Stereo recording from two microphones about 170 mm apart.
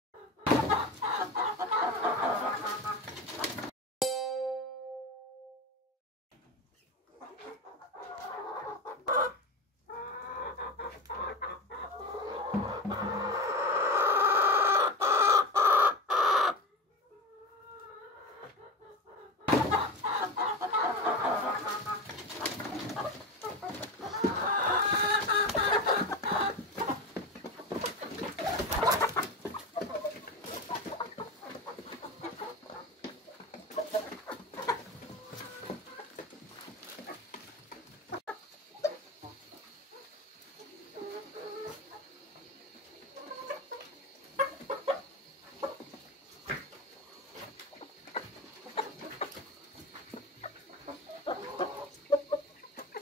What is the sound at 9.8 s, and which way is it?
Chicken, 55° left (ahead or behind).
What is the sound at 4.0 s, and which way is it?
Boing, centre (ahead or behind).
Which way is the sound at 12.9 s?
20° right (ahead or behind).